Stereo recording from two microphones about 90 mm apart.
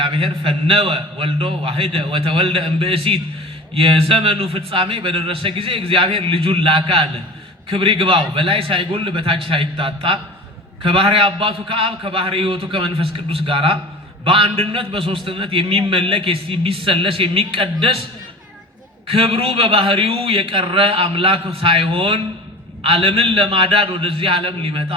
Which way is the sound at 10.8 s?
90° right.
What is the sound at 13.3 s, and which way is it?
A man's voice, 90° right.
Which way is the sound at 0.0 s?
80° right.